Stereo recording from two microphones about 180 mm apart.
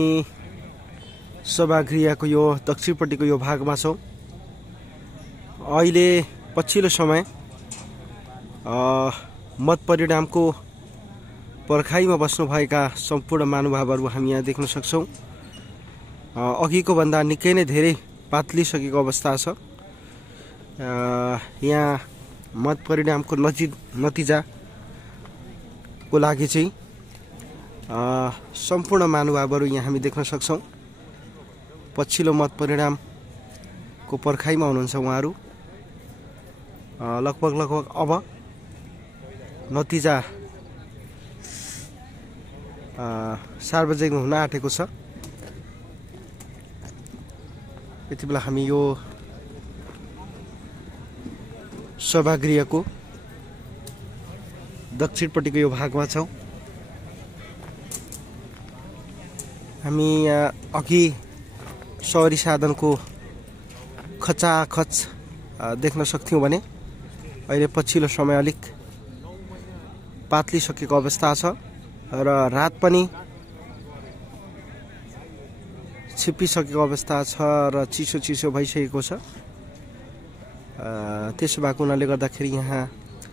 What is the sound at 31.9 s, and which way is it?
Speech, 20° right (ahead or behind).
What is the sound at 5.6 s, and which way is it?
A man's voice, 10° right (ahead or behind).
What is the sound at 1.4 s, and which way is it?
Speech, 20° right (ahead or behind).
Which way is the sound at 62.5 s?
20° right (ahead or behind).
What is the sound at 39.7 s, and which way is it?
Speech, 10° right (ahead or behind).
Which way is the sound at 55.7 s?
10° right (ahead or behind).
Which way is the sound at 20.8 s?
10° right (ahead or behind).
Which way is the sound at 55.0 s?
25° right (ahead or behind).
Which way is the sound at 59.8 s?
20° right (ahead or behind).